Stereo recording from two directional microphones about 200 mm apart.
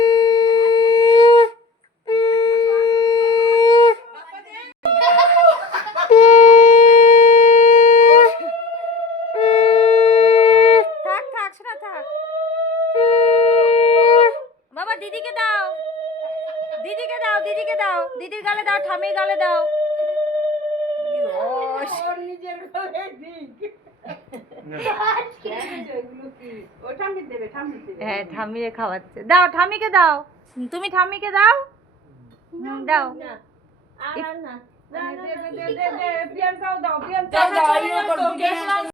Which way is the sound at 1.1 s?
20° left (ahead or behind).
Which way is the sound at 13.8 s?
25° left (ahead or behind).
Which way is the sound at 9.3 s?
25° left (ahead or behind).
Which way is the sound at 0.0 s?
20° left (ahead or behind).